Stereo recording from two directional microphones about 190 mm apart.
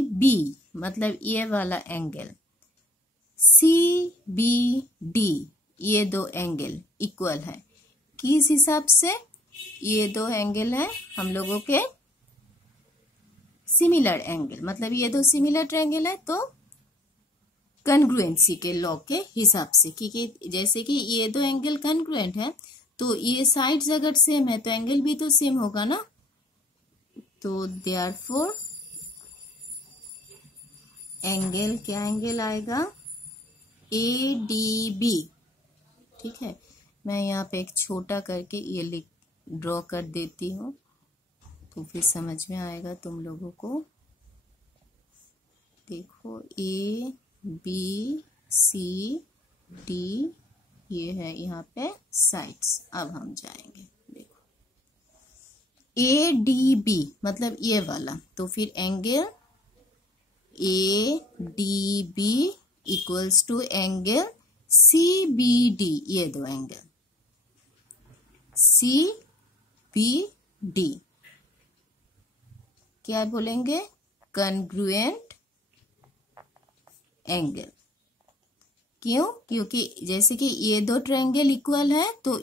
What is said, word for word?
B मतलब ये वाला एंगल, सी बी डी ये दो एंगल इक्वल है। किस हिसाब से? ये दो एंगल है हम लोगों के सिमिलर एंगल, मतलब ये दो सिमिलर ट्रायंगल है तो कन्ग्रुएंसी के लॉ के हिसाब से, क्योंकि जैसे कि ये दो एंगल कन्ग्रुएंट है तो ये साइड्स अगर सेम है तो एंगल भी तो सेम होगा ना। तो देयरफॉर एंगल क्या एंगल आएगा? A D B. ठीक है, मैं यहाँ पे एक छोटा करके ये लिख ड्रॉ कर देती हूँ तो फिर समझ में आएगा तुम लोगों को। देखो ए बी सी डी ये है यहाँ पे साइड्स। अब हम जाएंगे, देखो ए डी बी मतलब ये वाला, तो फिर angle A D B equals to angle C B D, ये दो एंगल सी बी डी क्या बोलेंगे? Congruent angle. क्यों? क्योंकि जैसे कि ये दो ट्रायंगल इक्वल है तो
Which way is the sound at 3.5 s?
10° left (ahead or behind).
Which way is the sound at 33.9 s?
20° left (ahead or behind).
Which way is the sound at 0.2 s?
10° left (ahead or behind).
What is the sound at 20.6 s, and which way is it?
A woman's voice, 25° left (ahead or behind).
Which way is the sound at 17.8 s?
15° left (ahead or behind).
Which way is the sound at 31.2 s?
15° left (ahead or behind).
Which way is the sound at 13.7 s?
10° left (ahead or behind).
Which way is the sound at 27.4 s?
20° left (ahead or behind).